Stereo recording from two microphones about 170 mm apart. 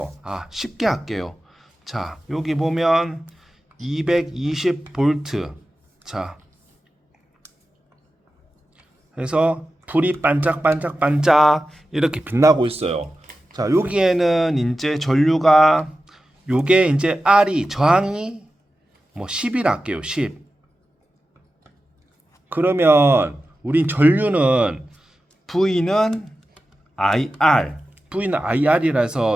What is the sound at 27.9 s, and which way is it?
Speech, 10° right (ahead or behind).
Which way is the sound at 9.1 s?
5° right (ahead or behind).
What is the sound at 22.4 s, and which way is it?
Speech, 10° right (ahead or behind).